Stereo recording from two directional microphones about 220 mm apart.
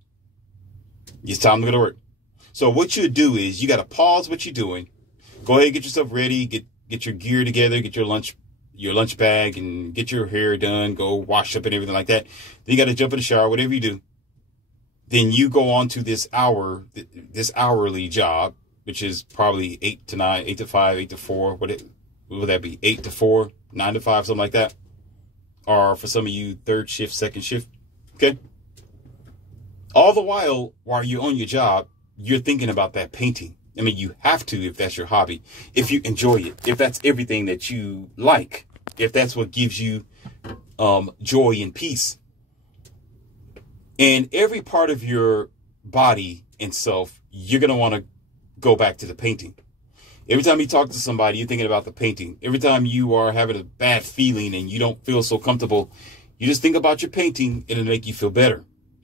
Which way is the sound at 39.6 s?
35° left (ahead or behind).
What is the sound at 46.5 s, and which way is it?
Speech, 35° left (ahead or behind).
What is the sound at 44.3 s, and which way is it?
Speech, 35° left (ahead or behind).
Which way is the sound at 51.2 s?
35° left (ahead or behind).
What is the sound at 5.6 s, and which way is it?
Speech, 35° left (ahead or behind).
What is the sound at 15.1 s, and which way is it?
Speech, 35° left (ahead or behind).